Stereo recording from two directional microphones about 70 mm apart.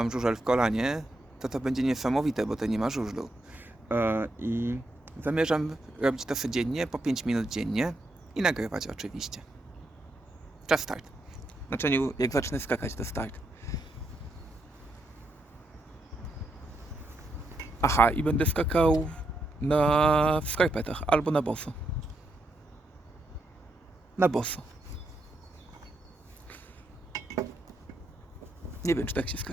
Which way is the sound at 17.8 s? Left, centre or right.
Left.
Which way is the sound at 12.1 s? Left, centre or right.
Left.